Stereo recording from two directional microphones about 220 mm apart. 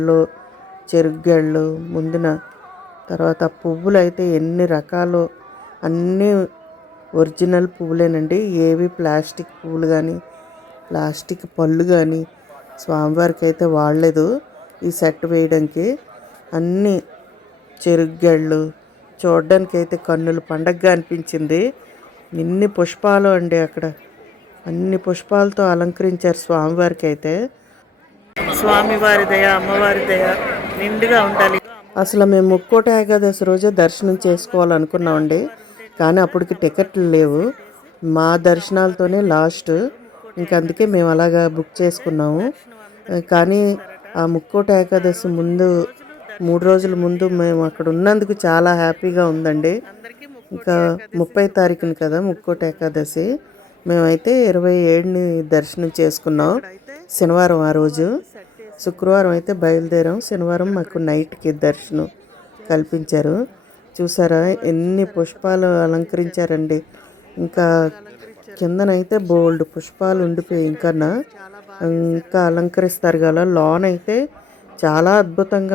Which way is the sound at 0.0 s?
10° left (ahead or behind).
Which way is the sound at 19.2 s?
10° left (ahead or behind).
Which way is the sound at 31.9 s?
20° left (ahead or behind).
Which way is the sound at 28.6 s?
5° right (ahead or behind).